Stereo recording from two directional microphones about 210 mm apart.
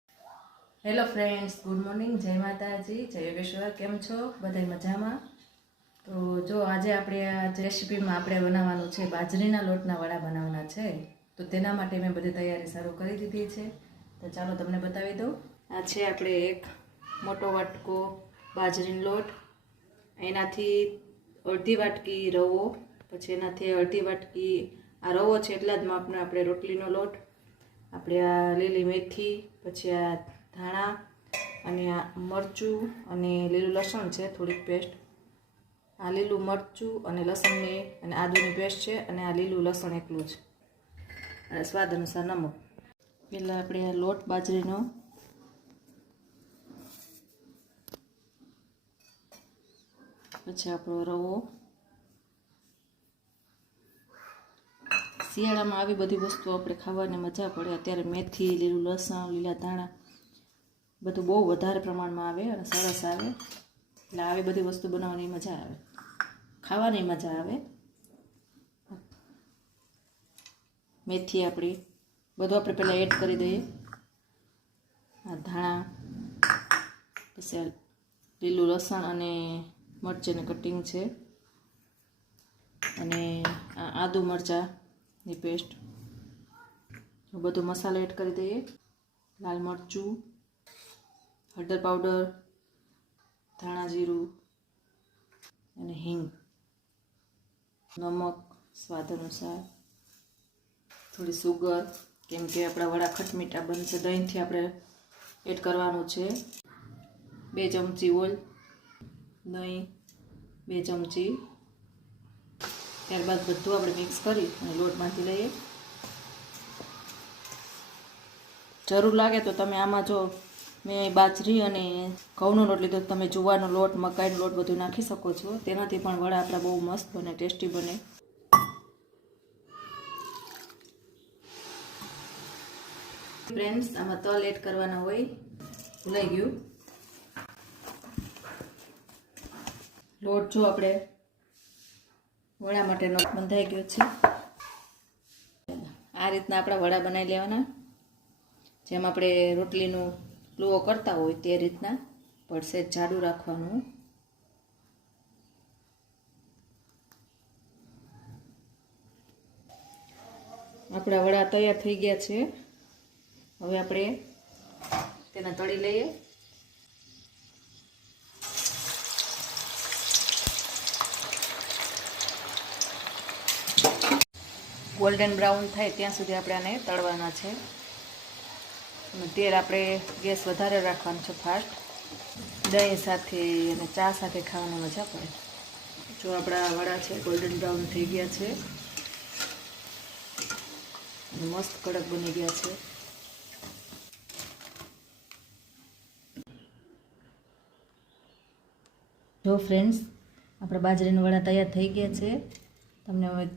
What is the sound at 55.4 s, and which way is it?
Speech, 35° left (ahead or behind).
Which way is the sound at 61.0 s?
30° left (ahead or behind).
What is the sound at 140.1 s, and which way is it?
A woman's voice, 35° left (ahead or behind).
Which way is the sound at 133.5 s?
40° left (ahead or behind).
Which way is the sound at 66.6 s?
35° left (ahead or behind).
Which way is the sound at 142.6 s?
40° left (ahead or behind).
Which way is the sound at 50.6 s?
30° left (ahead or behind).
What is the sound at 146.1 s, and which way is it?
A woman's voice, 35° left (ahead or behind).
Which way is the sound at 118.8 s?
25° left (ahead or behind).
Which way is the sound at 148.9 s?
40° left (ahead or behind).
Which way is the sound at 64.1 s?
35° left (ahead or behind).